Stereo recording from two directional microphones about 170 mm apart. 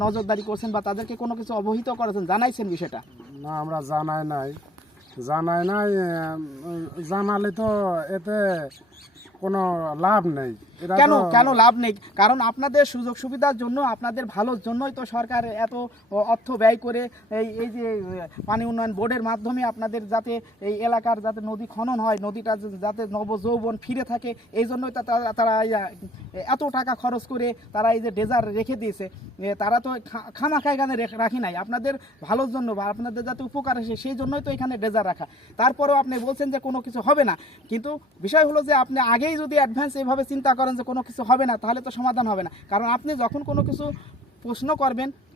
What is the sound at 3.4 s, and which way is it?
Speech, 20° right (ahead or behind).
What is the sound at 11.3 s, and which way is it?
Speech, 30° left (ahead or behind).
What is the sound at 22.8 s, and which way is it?
Speech, 20° left (ahead or behind).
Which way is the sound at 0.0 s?
25° left (ahead or behind).